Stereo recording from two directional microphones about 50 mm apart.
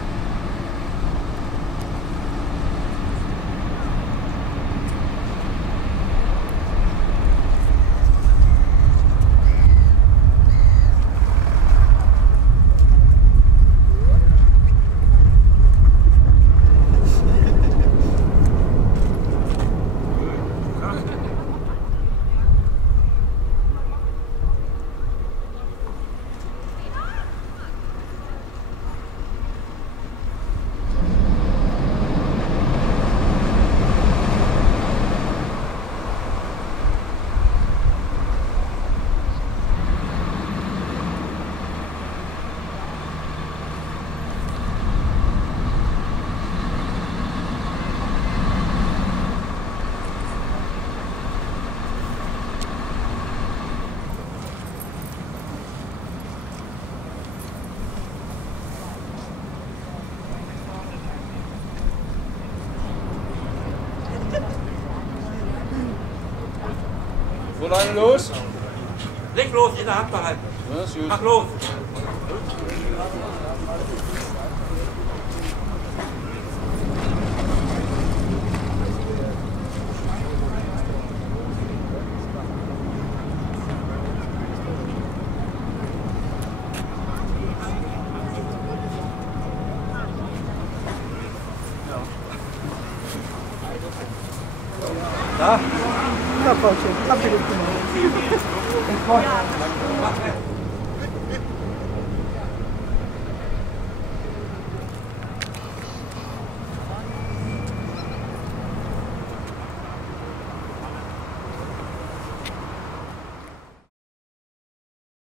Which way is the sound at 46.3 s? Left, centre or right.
Centre.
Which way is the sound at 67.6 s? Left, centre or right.
Centre.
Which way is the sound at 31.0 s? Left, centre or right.
Centre.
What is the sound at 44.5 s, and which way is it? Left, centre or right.
Vehicle, centre.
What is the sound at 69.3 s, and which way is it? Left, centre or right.
A man's voice, right.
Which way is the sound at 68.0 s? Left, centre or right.
Centre.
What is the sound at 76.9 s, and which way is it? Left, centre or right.
Boat, centre.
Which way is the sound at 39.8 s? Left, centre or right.
Centre.